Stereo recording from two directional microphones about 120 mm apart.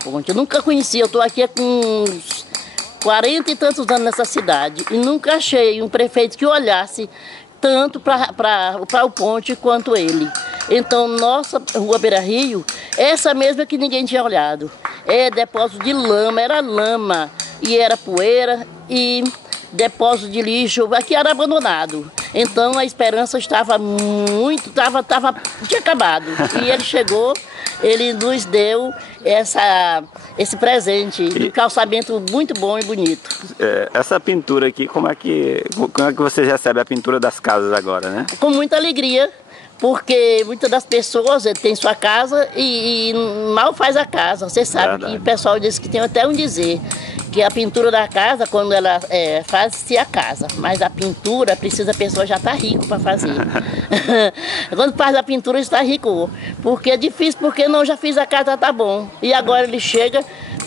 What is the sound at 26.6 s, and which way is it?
Speech, centre (ahead or behind).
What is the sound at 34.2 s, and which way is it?
Speech, 25° left (ahead or behind).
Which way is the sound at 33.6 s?
15° left (ahead or behind).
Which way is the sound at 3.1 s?
Centre (ahead or behind).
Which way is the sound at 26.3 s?
10° left (ahead or behind).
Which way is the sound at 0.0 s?
5° right (ahead or behind).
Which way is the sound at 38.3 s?
5° right (ahead or behind).